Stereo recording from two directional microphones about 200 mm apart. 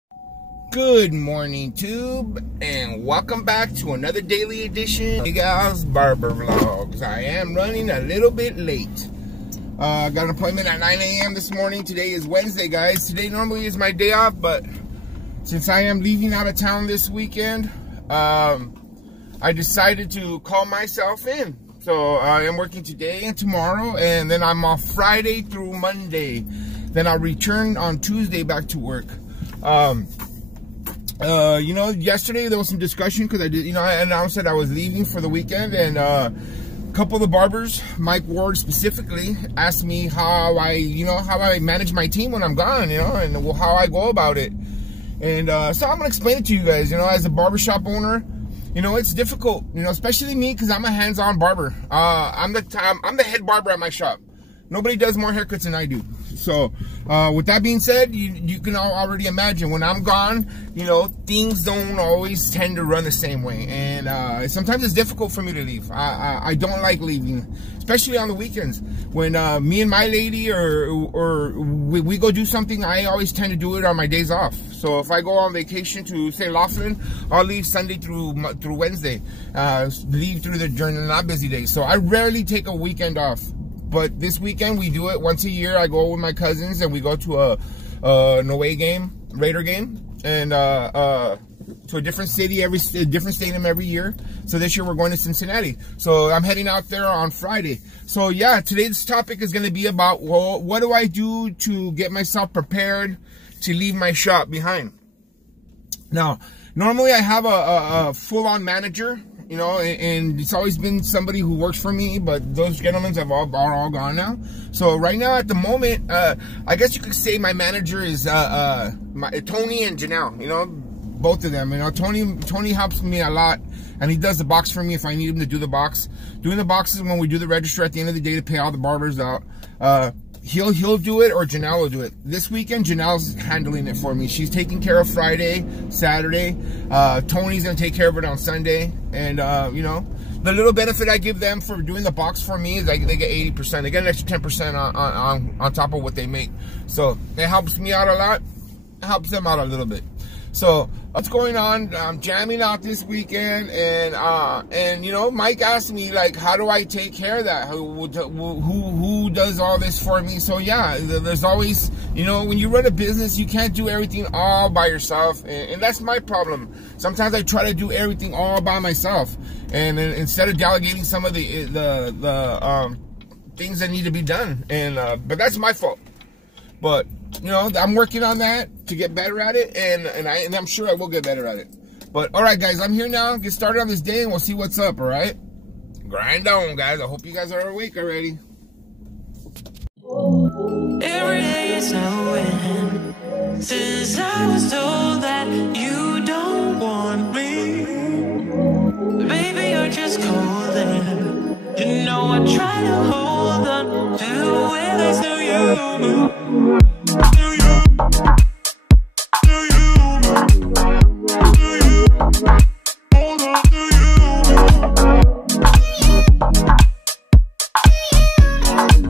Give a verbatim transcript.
Good morning, Tube, and welcome back to another daily edition Big Al's Barber Vlogs. I am running a little bit late. I uh, got an appointment at nine A M this morning. Today is Wednesday, guys. Today normally is my day off, but since I am leaving out of town this weekend, um, I decided to call myself in. So I am working today and tomorrow, and then I'm off Friday through Monday. Then I'll return on Tuesday back to work. Um, Uh, you know, yesterday there was some discussion because I did, you know, I announced that I was leaving for the weekend, and uh, a couple of the barbers, Mike Ward specifically, asked me how I, you know, how I manage my team when I'm gone, you know, and how I go about it. And uh, so I'm gonna explain it to you guys. You know, as a barbershop owner, you know, it's difficult, you know, especially me because I'm a hands-on barber. Uh, I'm the I'm, I'm the head barber at my shop. Nobody does more haircuts than I do. So, uh, with that being said, you, you can already imagine when I'm gone, you know, things don't always tend to run the same way. And uh, sometimes it's difficult for me to leave. I, I, I don't like leaving, especially on the weekends. When uh, me and my lady or, or we, we go do something, I always tend to do it on my days off. So if I go on vacation to, say, Laughlin, I'll leave Sunday through through Wednesday. Uh, leave through the during the not busy days. So I rarely take a weekend off. But this weekend, we do it once a year. I go with my cousins, and we go to a, a an away game, Raider game, and uh, uh, to a different city, every a different stadium every year. So this year, we're going to Cincinnati. So I'm heading out there on Friday. So yeah, today's topic is going to be about, well, what do I do to get myself prepared to leave my shop behind? Now, normally I have a, a, a full-on manager. You know, and it's always been somebody who works for me, but those gentlemen have all, are all gone now. So right now, at the moment, uh, I guess you could say my manager is uh, uh, my, Tony and Janelle. You know, both of them. You know, Tony Tony helps me a lot, and he does the box for me if I need him to do the box. Doing the boxes when we do the register at the end of the day to pay all the barbers out. Uh, He'll he'll do it, or Janelle will do it. This weekend, Janelle's handling it for me. She's taking care of Friday, Saturday. Uh, Tony's gonna take care of it on Sunday. And uh, you know, the little benefit I give them for doing the box for me is like they get eighty percent. They get an extra ten percent on, on on top of what they make. So it helps me out a lot. It helps them out a little bit. So what's going on? I'm jamming out this weekend, and uh, and you know, Mike asked me like, how do I take care of that? Who who who does all this for me? So yeah, there's always, you know, when you run a business, you can't do everything all by yourself, and, and that's my problem. Sometimes I try to do everything all by myself, and, and instead of delegating some of the the the um, things that need to be done, and uh, but that's my fault. But you know, I'm working on that to get better at it, and and, I, and I'm sure I will get better at it. But all right, guys, I'm here now. Get started on this day, and we'll see what's up. All right, grind on, guys. I hope you guys are awake already. Every day it's snowing since I was told that you don't want me. Baby, you're just cold there. You know I try to hold on to where I still you.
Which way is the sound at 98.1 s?
10° left (ahead or behind).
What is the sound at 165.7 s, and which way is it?
Speech, 10° left (ahead or behind).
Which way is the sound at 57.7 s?
10° left (ahead or behind).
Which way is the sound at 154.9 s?
15° left (ahead or behind).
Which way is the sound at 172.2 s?
15° left (ahead or behind).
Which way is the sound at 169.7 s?
10° left (ahead or behind).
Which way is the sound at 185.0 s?
25° left (ahead or behind).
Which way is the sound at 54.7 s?
10° left (ahead or behind).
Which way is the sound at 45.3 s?
15° left (ahead or behind).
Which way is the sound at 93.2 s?
15° left (ahead or behind).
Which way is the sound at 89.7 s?
10° left (ahead or behind).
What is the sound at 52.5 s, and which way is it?
Speech, centre (ahead or behind).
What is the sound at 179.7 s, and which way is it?
Speech, 10° left (ahead or behind).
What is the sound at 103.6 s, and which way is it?
Speech, 5° left (ahead or behind).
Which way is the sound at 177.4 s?
15° left (ahead or behind).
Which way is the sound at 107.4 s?
10° left (ahead or behind).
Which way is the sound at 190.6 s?
Centre (ahead or behind).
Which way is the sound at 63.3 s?
10° left (ahead or behind).